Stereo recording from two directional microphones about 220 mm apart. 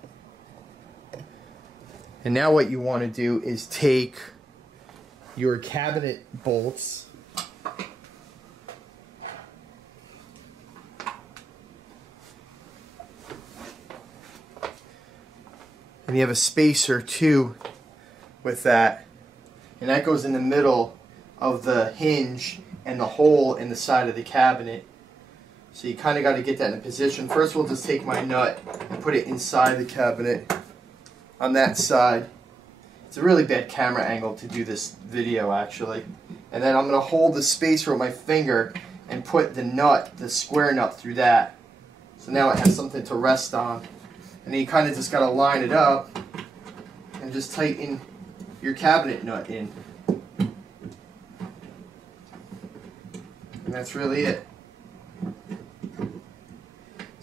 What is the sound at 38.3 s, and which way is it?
Speech, centre (ahead or behind).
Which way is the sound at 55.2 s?
Centre (ahead or behind).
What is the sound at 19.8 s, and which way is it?
Speech, centre (ahead or behind).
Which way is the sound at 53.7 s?
Centre (ahead or behind).